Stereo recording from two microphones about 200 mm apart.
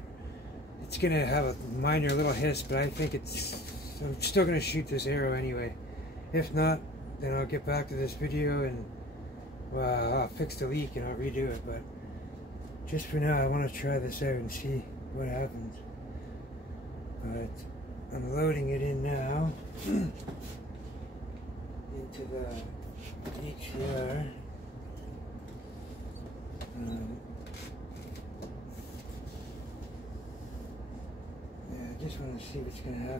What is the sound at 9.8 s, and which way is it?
Speech, 55° left (ahead or behind).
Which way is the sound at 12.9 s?
45° left (ahead or behind).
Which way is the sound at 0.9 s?
55° left (ahead or behind).